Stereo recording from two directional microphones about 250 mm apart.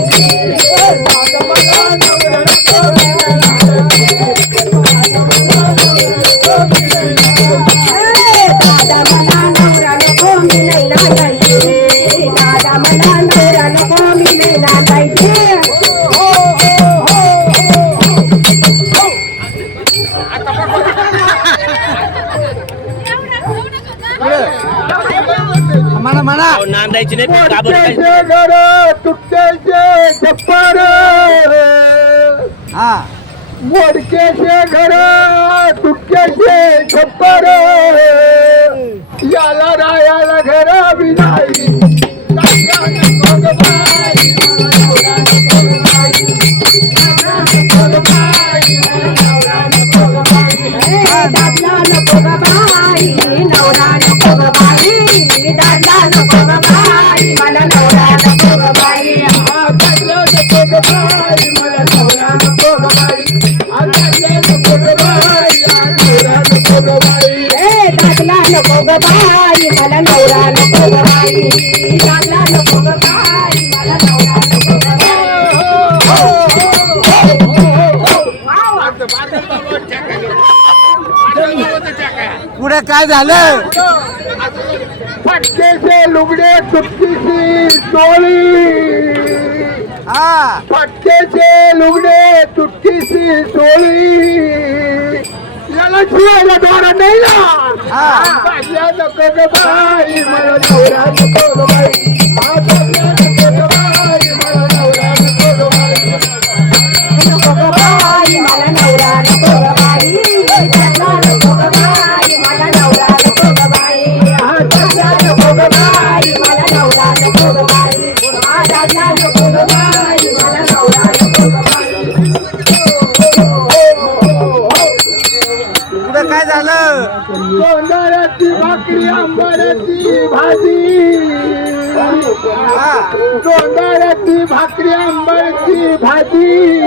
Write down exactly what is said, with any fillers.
मोडकेचे घर तुटकेचे छप्पर याला रायाला घर विनाई पुढे काय झालं? फटकेचे लुगडे तुटकीची चोळी हा फटकेचे लुगडे तुटकीची चोळी याला शिवायला दोरा नाही ना माझ्या नको ग बाई मला नवरा नको ग बाई माझ्या नको ग बाई मला नवरा नको ग बाई नको ग बाई मला नवरा नको ग बाई नको ग बाई मला नवरा नको ग बाई नको ग बाई मला नवरा नको ग बाई नको ग बाई मला नवरा नको ग बाई काय झालं? सोंडाळ्याची भाकरी आंबाड्याची भाजी सोंडाळ्याची भाकरी आंबाड्याची भाजी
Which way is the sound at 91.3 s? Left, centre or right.
Left.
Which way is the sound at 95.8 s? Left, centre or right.
Left.